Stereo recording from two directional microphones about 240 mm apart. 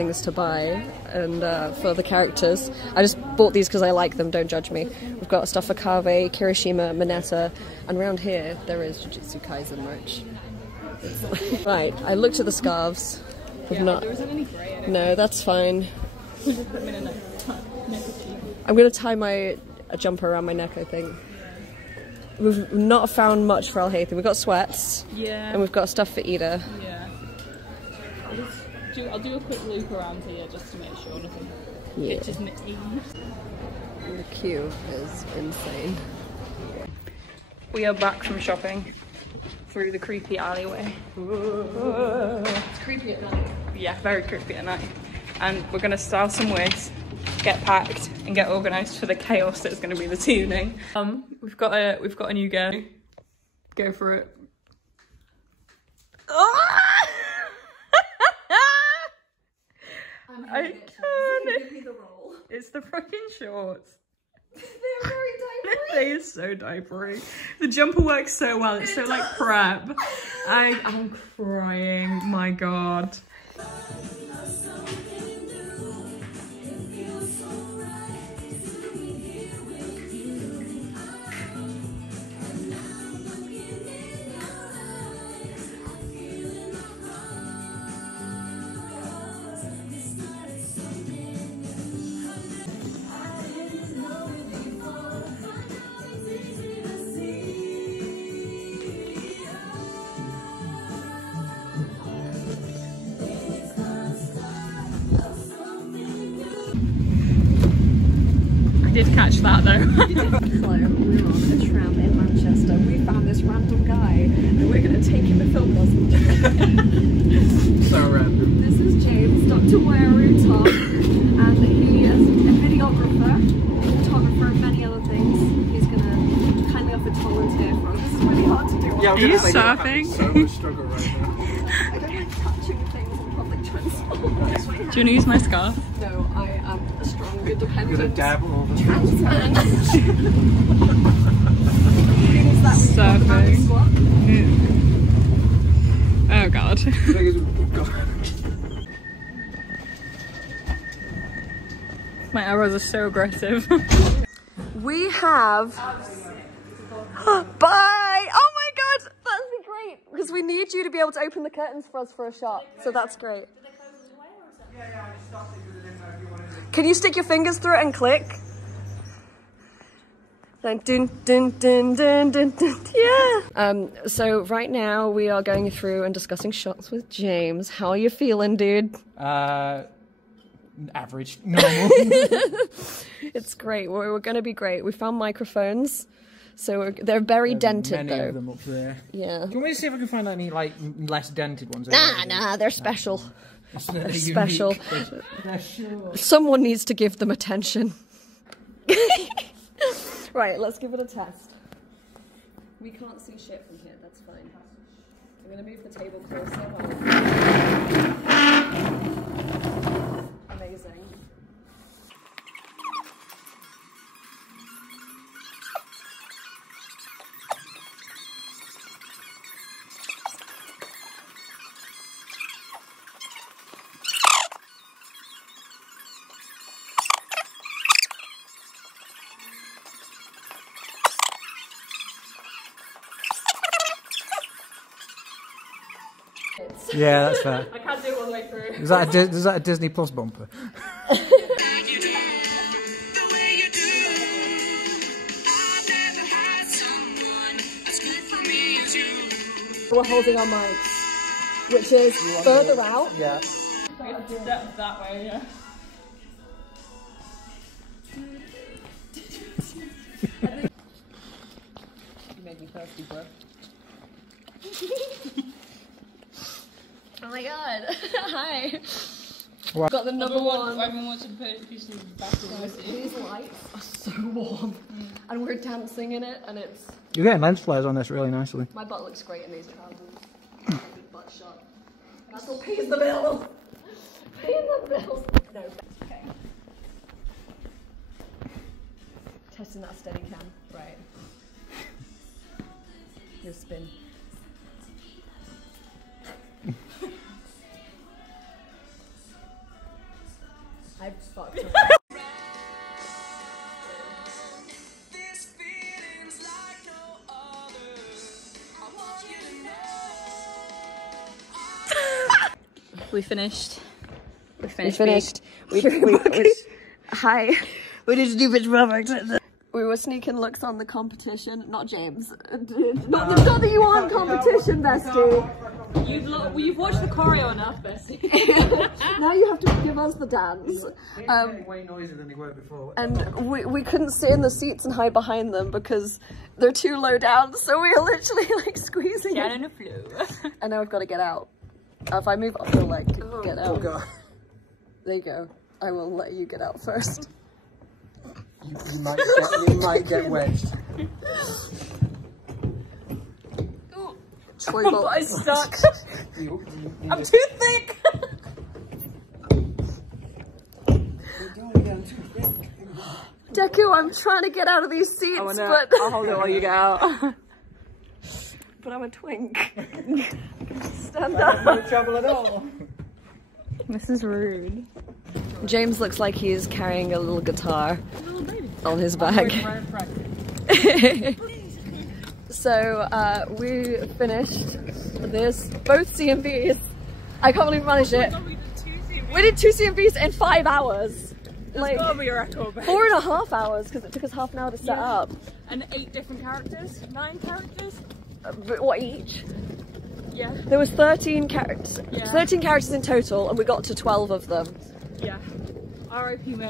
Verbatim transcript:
things to buy and uh, for the characters. I just bought these because I like them, don't judge me. We've got stuff for Kaveh, Kirishima, Mineta, and around here there is Jujutsu Kaisen merch. Right, I looked at the scarves. Yeah, not... there isn't any grey area. No, that's fine. I'm gonna tie my a jumper around my neck, I think. We've not found much for Alhaitham. We've got sweats. Yeah. And we've got stuff for Ida. Yeah. I'll, just do, I'll do a quick loop around here just to make sure nothing yeah. pitches my team. The queue is insane. We are back from shopping through the creepy alleyway. Whoa. It's creepy at night. Yeah, very creepy at night. And we're gonna style some wigs, get packed, and get organised for the chaos that's gonna be this evening. Um, we've got a we've got a new girl. Go for it. I can't. Give me the roll. It's the fucking shorts. They're very diapery. They are so diapery. The jumper works so well. It's it so does. like prep. I am crying. My god. I did catch that though. Claire, we're on a tram in Manchester. We found this random guy and we're going to take him to film us. So random. This is James, Doctor Waru Top, and he is a videographer, photographer, and many other things. He's going to kindly offer to volunteer for us. This is really hard to do. Yeah, Are you surfing? So much struggle right now. I don't like touching things on public transport. Do you want to use my scarf? No, I am a strong, independent. You're gonna dabble all the time. Surfing. Oh god. My arrows are so aggressive. We have. Bye! Oh my god! That'd be great! Because we need you to be able to open the curtains for us for a shot. So that's great. Yeah, yeah, I just stopped it because I didn't know if you wanted to. Can you stick your fingers through it and click? Like dun dun dun dun dun dun. Yeah. Um. So right now we are going through and discussing shots with James. How are you feeling, dude? Uh, average, normal. It's great. We're, we're going to be great. We found microphones. So we're, they're very There's dented, many though. Many of them up there. Yeah. Do you want me to see if I can find any like less dented ones? Nah, nah, they're special. They're special. They're sure. Someone needs to give them attention. Right, let's give it a test. We can't see shit from here. That's fine. I'm going to move the table closer. Amazing. Yeah, that's fair. I can't do it all the way through. Is that a, is that a Disney Plus bumper? We're holding our mics, which is further to... out. Yeah. We have to step that way, yeah. You made me thirsty, bro. Oh my god, hi. What? Got the number everyone, one. Everyone wants to put pieces back in this. These lights are so warm. Mm. And we're dancing in it, and it's... You're getting lens flares on this really nicely. My butt looks great in these trousers. Big butt shot. That still pays the bill. Pays the bills. No. Okay. Testing that steady cam. Right. Your spin. I fucked up. This feeling's like no other. I want you to know. We finished. We finished. We finished. We, we, we, we, hi. We did stupid perfect. We were sneaking looks on the competition. Not James. Not the, not the you want competition, bestie. You've, well, you've watched the choreo enough, bestie. Now you have to give us the dance. Um, way noisier than they were before. And we, we couldn't sit in the seats and hide behind them because they're too low down, so we were literally like squeezing down in a flu. And now we've got to get out. Uh, if I move up the leg to oh, get out. Oh god. There you go. I will let you get out first. You, you might get, you might get wedged. Troy oh, I'm stuck. you, you, you I'm just... too thick. Deku, I'm trying to get out of these seats, oh, no. but I'll hold it while you get out. But I'm a twink. Stand up. No trouble at all. This is rude. James looks like he's carrying a little guitar a little baby. on his back. So uh, we finished this, both C M Bs. I can't believe we managed it. Oh, we, did two C M Bs. we did two C M Bs in five hours. That's like gotta be a record, babe. Four and a half hours because it took us half an hour to set yeah. up. And eight different characters, nine characters. Uh, what each? Yeah. There was thirteen characters. Yeah. Thirteen characters in total, and we got to twelve of them. Yeah. R I P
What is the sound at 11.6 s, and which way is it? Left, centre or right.
A woman's voice, left.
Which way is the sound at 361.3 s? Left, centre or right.
Centre.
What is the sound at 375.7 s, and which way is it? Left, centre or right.
Speech, centre.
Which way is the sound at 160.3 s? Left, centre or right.
Centre.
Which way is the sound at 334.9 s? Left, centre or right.
Centre.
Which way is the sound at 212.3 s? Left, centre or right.
Centre.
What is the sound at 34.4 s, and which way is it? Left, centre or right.
Speech, centre.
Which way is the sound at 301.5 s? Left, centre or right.
Centre.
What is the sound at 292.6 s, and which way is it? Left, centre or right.
Music, centre.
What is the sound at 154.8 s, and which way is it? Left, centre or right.
A woman's voice, centre.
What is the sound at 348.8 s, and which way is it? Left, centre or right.
A woman's voice, centre.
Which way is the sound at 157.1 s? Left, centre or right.
Centre.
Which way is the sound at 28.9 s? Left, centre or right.
Left.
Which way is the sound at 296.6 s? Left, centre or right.
Left.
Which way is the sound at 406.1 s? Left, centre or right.
Centre.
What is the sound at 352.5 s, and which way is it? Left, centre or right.
Boat, right.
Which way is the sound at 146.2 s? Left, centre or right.
Centre.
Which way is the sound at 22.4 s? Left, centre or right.
Left.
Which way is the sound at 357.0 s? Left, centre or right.
Centre.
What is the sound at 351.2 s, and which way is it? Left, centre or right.
Speech, centre.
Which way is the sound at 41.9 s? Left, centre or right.
Centre.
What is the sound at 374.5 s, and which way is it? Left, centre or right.
Speech, right.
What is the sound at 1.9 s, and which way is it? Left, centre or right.
Speech, left.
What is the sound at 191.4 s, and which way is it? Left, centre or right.
Speech, centre.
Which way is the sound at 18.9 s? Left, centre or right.
Centre.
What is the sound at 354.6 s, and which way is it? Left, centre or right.
A woman's voice, centre.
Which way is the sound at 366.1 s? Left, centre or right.
Centre.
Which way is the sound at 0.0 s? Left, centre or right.
Centre.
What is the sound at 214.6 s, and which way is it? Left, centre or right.
Vehicle, centre.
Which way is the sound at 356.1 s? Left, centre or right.
Centre.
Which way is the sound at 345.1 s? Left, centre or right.
Centre.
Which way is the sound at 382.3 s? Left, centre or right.
Centre.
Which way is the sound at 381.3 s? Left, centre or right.
Left.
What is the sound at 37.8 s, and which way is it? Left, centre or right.
Speech, centre.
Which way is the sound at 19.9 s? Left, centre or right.
Left.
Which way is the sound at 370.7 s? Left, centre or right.
Centre.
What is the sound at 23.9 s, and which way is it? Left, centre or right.
Speech, centre.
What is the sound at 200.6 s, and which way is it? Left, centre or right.
A woman's voice, right.